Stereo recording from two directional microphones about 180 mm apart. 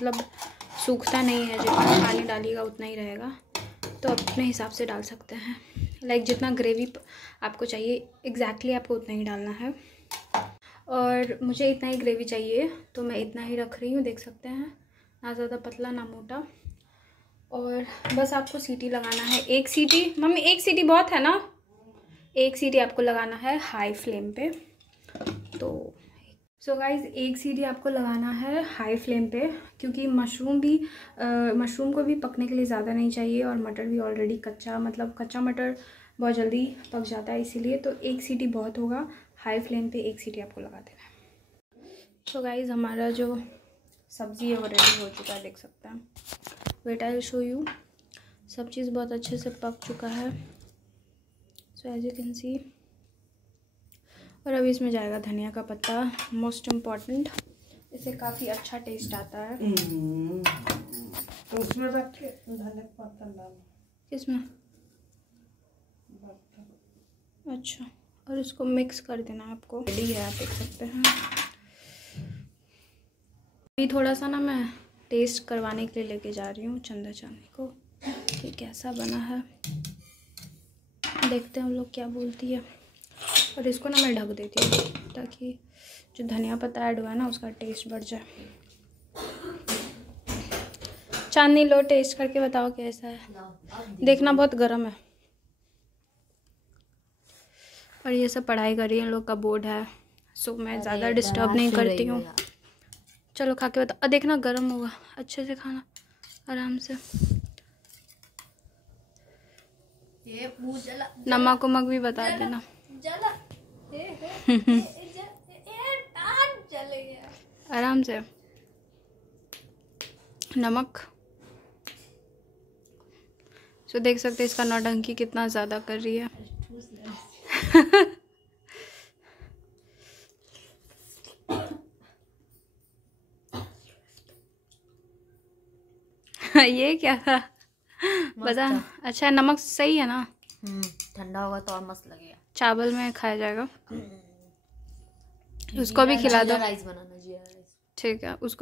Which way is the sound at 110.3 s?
55° right (ahead or behind).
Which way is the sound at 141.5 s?
5° left (ahead or behind).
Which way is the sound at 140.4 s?
15° left (ahead or behind).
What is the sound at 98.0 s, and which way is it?
A woman's voice, 5° left (ahead or behind).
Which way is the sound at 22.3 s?
5° left (ahead or behind).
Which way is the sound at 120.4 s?
Centre (ahead or behind).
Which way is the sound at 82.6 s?
15° left (ahead or behind).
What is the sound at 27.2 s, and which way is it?
A woman's voice, 10° right (ahead or behind).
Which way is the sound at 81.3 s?
Centre (ahead or behind).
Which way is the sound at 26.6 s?
10° left (ahead or behind).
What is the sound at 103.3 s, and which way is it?
A woman's voice, 5° left (ahead or behind).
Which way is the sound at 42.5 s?
Centre (ahead or behind).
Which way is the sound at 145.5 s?
5° right (ahead or behind).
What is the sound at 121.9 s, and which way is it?
Finger snapping, 10° left (ahead or behind).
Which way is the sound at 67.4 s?
5° left (ahead or behind).